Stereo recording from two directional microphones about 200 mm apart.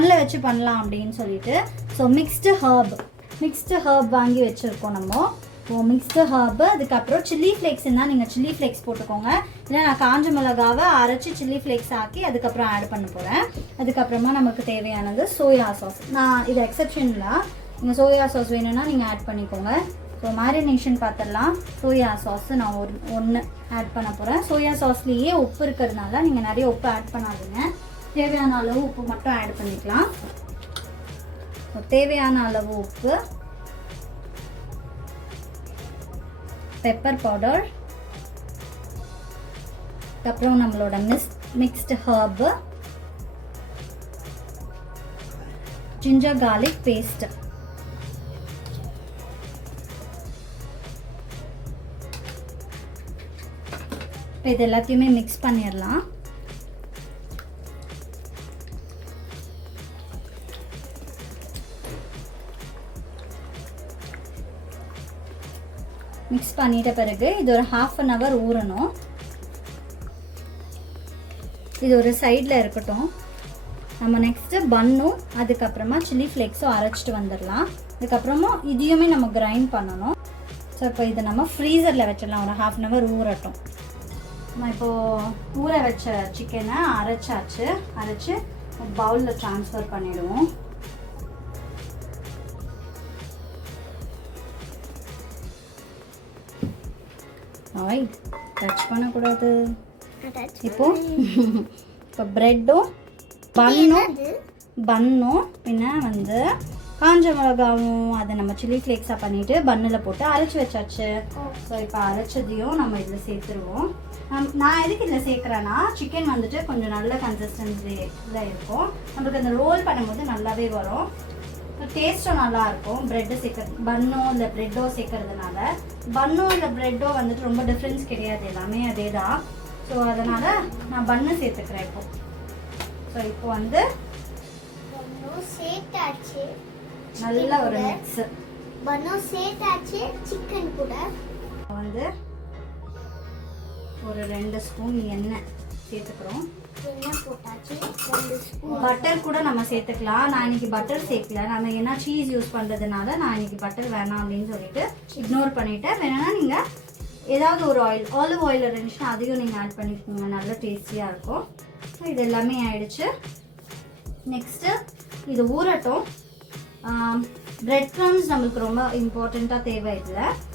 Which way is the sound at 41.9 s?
35° right (ahead or behind).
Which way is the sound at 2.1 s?
35° right (ahead or behind).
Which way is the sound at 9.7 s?
30° right (ahead or behind).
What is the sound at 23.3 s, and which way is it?
A woman's voice, 15° right (ahead or behind).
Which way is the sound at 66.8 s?
30° right (ahead or behind).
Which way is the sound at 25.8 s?
15° right (ahead or behind).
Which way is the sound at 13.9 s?
30° right (ahead or behind).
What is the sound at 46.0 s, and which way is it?
A woman's voice, 35° right (ahead or behind).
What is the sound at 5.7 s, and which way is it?
Speech, 30° right (ahead or behind).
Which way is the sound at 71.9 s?
45° right (ahead or behind).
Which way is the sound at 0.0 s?
35° right (ahead or behind).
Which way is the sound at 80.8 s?
30° right (ahead or behind).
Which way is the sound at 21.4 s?
Centre (ahead or behind).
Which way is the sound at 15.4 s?
20° right (ahead or behind).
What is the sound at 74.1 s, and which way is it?
A woman's voice, 40° right (ahead or behind).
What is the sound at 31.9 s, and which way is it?
A woman's voice, 40° right (ahead or behind).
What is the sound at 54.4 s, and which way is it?
A woman's voice, 30° right (ahead or behind).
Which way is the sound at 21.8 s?
15° right (ahead or behind).